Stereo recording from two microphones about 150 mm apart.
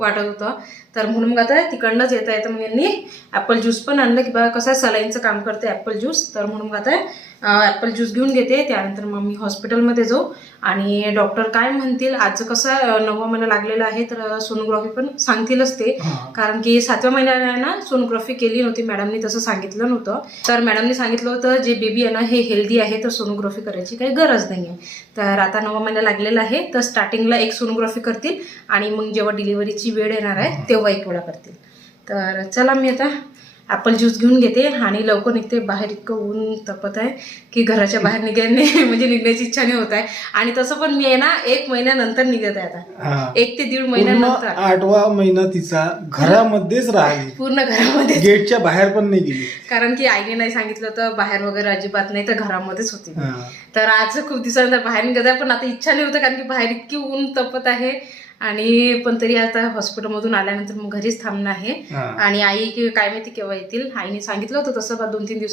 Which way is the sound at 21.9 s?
15° left (ahead or behind).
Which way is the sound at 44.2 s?
Centre (ahead or behind).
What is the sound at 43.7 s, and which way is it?
A woman's voice, 20° left (ahead or behind).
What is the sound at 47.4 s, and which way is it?
A woman's voice, 25° left (ahead or behind).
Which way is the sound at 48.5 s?
Centre (ahead or behind).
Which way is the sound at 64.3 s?
25° left (ahead or behind).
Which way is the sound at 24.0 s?
15° left (ahead or behind).